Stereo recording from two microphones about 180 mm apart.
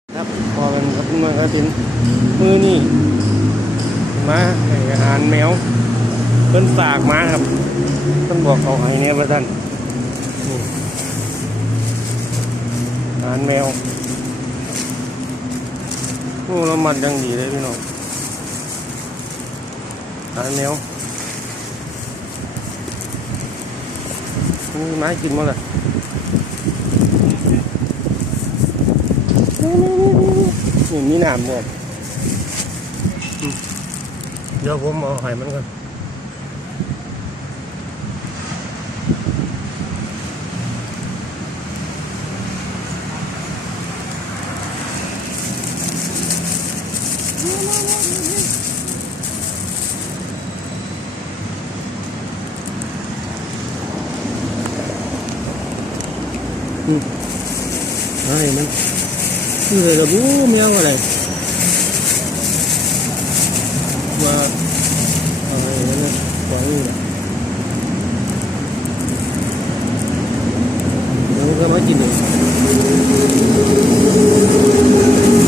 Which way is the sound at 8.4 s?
30° right (ahead or behind).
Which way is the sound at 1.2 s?
25° right (ahead or behind).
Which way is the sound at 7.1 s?
10° right (ahead or behind).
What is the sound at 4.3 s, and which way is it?
Speech, 5° right (ahead or behind).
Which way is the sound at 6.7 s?
25° right (ahead or behind).